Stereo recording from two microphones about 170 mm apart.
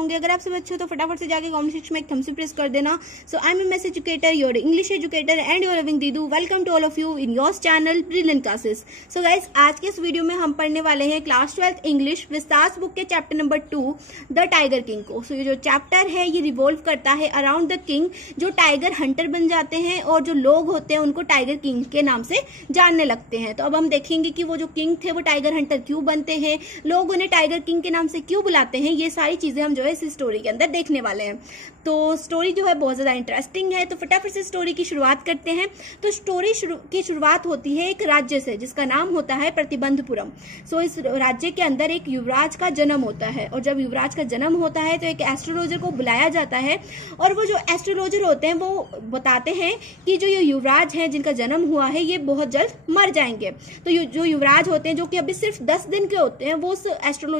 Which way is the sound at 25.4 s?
45° right (ahead or behind).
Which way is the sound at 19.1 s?
45° right (ahead or behind).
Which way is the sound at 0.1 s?
45° right (ahead or behind).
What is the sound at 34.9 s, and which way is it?
A man's voice, 50° right (ahead or behind).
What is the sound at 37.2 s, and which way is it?
A man's voice, 45° right (ahead or behind).